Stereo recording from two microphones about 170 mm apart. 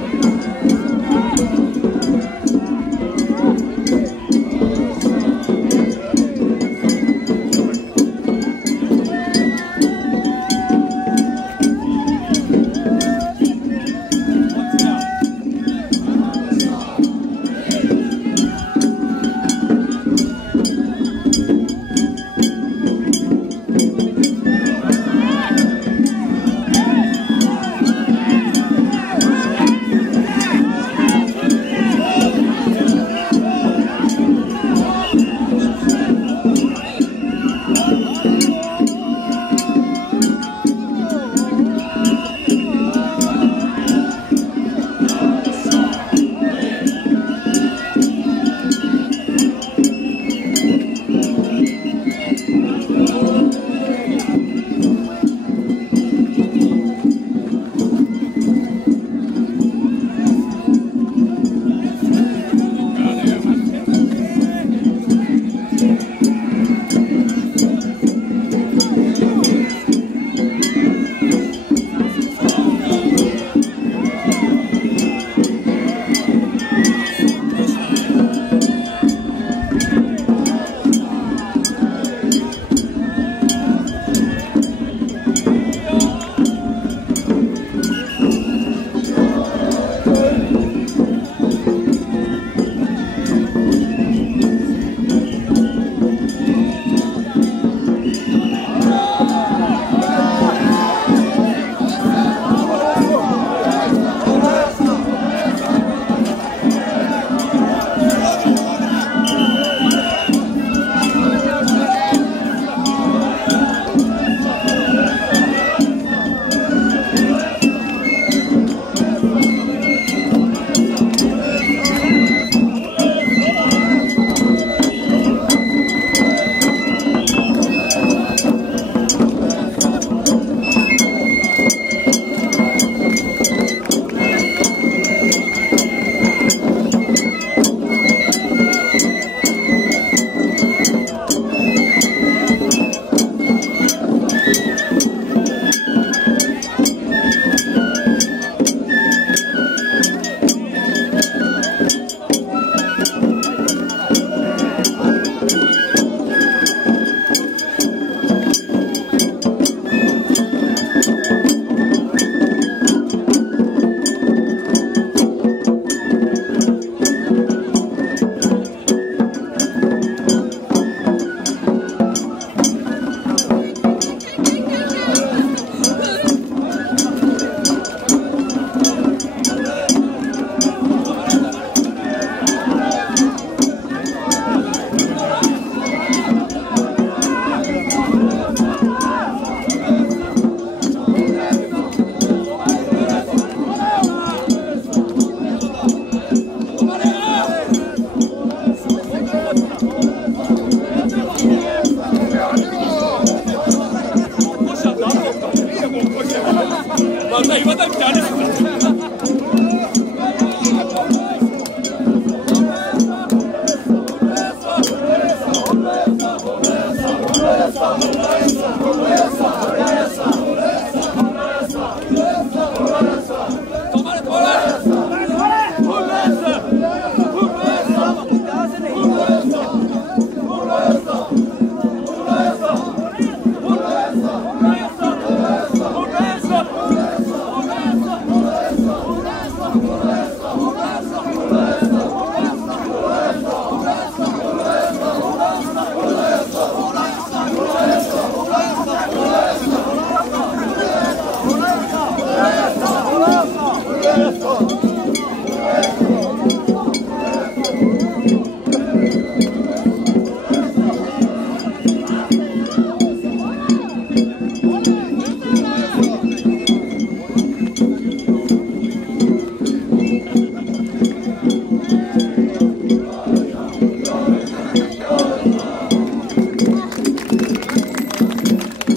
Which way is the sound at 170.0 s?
5° left (ahead or behind).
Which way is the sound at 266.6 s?
40° left (ahead or behind).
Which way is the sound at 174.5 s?
65° right (ahead or behind).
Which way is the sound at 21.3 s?
40° right (ahead or behind).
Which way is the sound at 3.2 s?
15° left (ahead or behind).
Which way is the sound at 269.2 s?
35° left (ahead or behind).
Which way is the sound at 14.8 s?
55° left (ahead or behind).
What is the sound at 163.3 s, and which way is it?
Music, 15° left (ahead or behind).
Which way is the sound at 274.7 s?
40° left (ahead or behind).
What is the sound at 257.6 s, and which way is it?
Music, 60° left (ahead or behind).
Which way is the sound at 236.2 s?
5° right (ahead or behind).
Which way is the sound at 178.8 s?
5° right (ahead or behind).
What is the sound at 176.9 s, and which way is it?
Music, centre (ahead or behind).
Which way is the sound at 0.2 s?
5° left (ahead or behind).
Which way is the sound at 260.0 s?
60° left (ahead or behind).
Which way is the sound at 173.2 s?
10° left (ahead or behind).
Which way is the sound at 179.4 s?
Centre (ahead or behind).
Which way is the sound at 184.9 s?
10° right (ahead or behind).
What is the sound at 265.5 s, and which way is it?
Cowbell, 50° left (ahead or behind).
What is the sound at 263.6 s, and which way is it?
Music, 60° left (ahead or behind).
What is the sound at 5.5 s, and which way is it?
Music, 20° left (ahead or behind).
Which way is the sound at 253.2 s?
25° right (ahead or behind).